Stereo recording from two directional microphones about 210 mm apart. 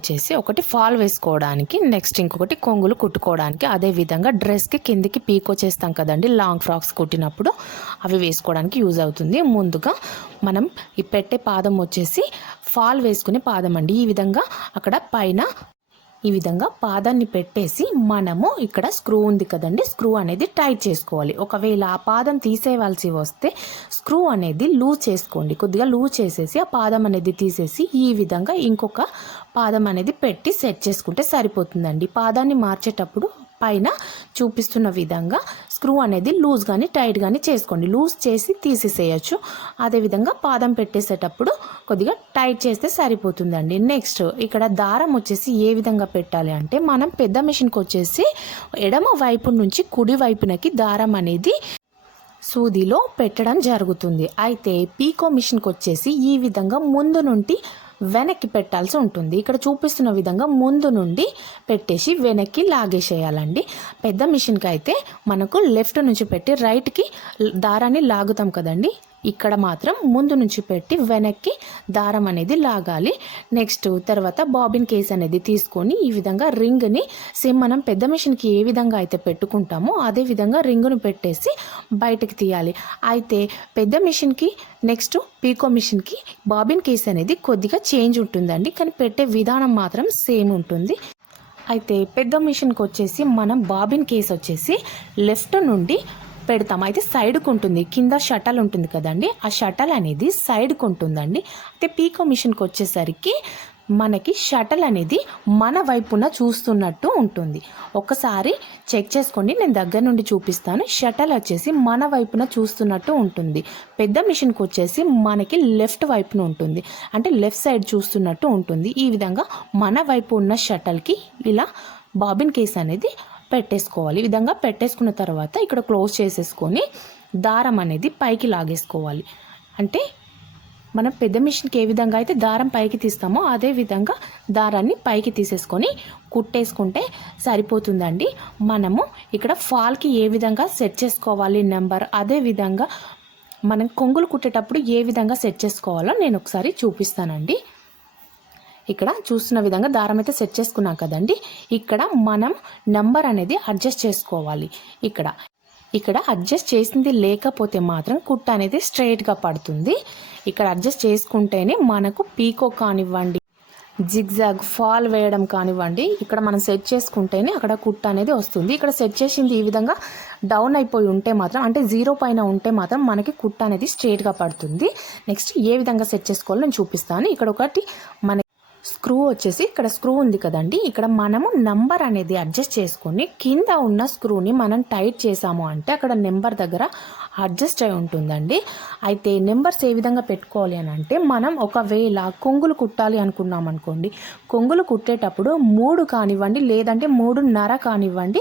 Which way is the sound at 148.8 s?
20° right (ahead or behind).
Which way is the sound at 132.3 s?
30° right (ahead or behind).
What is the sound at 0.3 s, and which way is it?
Speech, 50° right (ahead or behind).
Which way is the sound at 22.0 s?
30° right (ahead or behind).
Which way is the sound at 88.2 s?
35° right (ahead or behind).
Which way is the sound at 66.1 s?
40° right (ahead or behind).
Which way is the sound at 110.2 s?
30° right (ahead or behind).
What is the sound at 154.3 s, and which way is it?
A woman's voice, 25° right (ahead or behind).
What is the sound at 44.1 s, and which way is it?
A woman's voice, 35° right (ahead or behind).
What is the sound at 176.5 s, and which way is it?
A woman's voice, 20° right (ahead or behind).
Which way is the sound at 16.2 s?
30° right (ahead or behind).